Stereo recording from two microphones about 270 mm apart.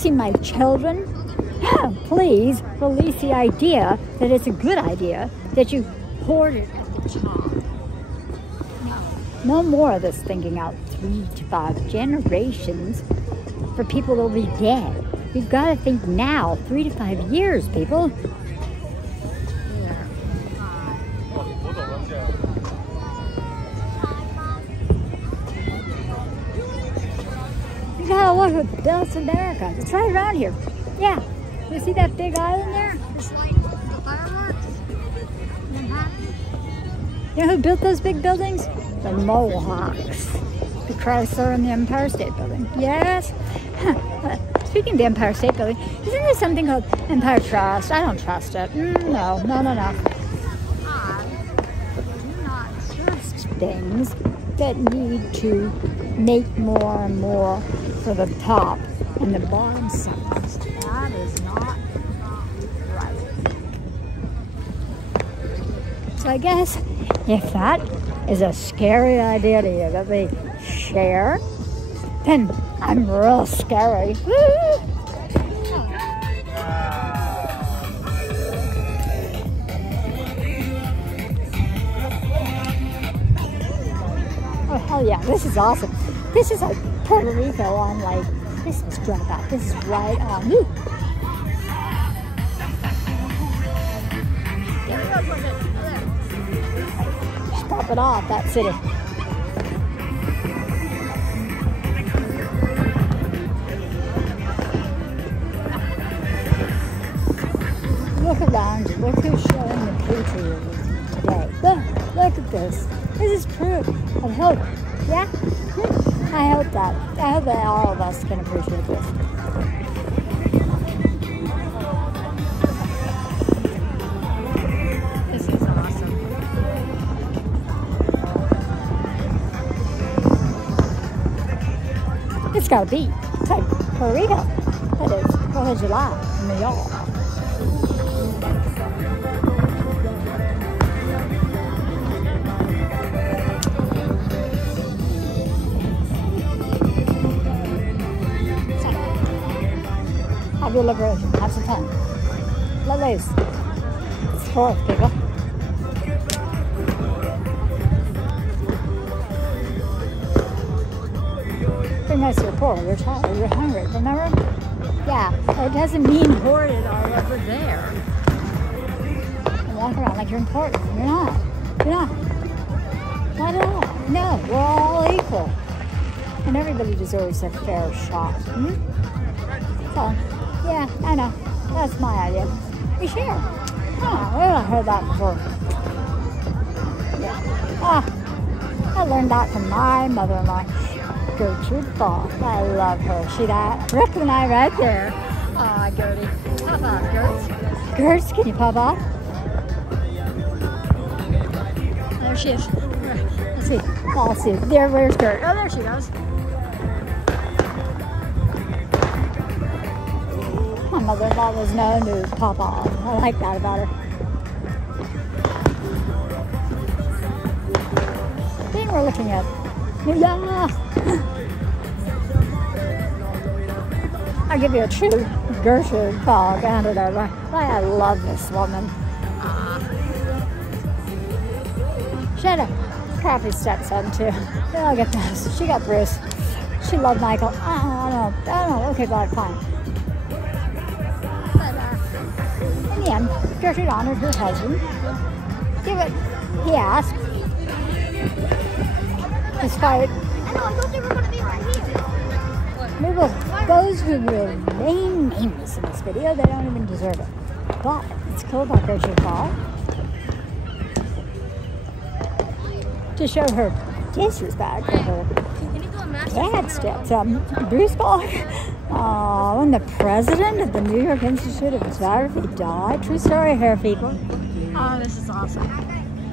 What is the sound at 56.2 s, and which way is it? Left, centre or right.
Speech, left.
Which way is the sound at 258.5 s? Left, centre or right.
Centre.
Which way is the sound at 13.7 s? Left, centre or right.
Centre.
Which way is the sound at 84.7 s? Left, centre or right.
Centre.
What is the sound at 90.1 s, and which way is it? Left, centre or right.
Speech, centre.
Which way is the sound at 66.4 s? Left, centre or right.
Centre.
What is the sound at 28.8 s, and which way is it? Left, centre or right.
Speech, centre.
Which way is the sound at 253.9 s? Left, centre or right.
Centre.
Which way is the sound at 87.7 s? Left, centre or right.
Centre.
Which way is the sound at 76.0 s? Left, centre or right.
Centre.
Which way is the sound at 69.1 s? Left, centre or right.
Centre.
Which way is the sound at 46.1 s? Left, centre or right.
Centre.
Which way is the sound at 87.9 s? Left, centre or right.
Centre.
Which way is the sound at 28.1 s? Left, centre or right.
Centre.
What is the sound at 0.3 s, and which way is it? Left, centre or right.
A woman's voice, centre.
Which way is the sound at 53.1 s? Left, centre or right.
Left.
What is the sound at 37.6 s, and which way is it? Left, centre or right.
Speech, centre.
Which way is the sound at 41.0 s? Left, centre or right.
Centre.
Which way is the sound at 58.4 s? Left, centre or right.
Centre.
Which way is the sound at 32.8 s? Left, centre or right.
Left.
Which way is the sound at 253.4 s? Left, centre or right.
Centre.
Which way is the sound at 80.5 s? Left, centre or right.
Centre.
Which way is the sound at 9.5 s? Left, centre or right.
Centre.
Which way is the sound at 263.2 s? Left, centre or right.
Centre.